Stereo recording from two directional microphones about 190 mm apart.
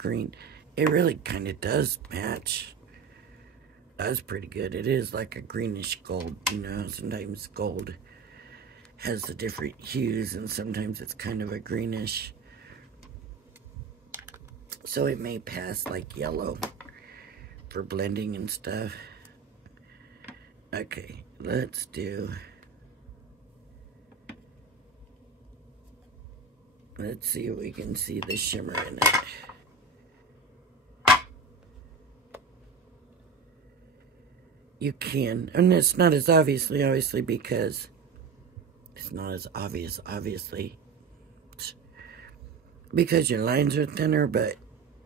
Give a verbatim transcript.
green. It really kind of does match. That's pretty good. It is like a greenish gold, you know. Sometimes gold has the different hues, and sometimes it's kind of a greenish. So it may pass like yellow for blending and stuff. Okay, let's do... Let's see if we can see the shimmer in it. You can, and it's not as obviously, obviously, because it's not as obvious, obviously, because your lines are thinner, but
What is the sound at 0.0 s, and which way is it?
Speech, 55° right (ahead or behind).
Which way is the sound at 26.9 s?
55° right (ahead or behind).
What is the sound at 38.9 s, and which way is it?
Speech, 55° right (ahead or behind).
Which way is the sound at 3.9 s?
60° right (ahead or behind).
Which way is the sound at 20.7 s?
55° right (ahead or behind).